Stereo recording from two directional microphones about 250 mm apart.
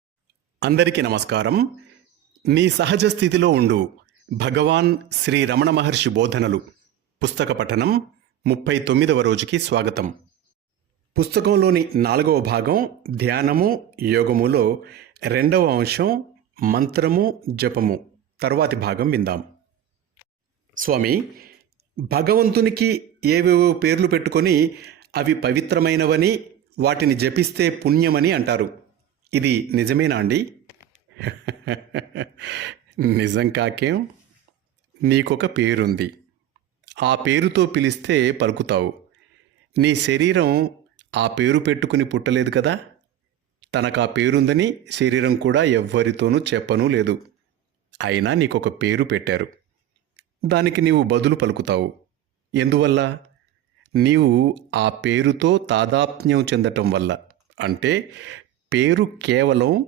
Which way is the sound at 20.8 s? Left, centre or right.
Right.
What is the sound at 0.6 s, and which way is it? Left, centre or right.
Speech, right.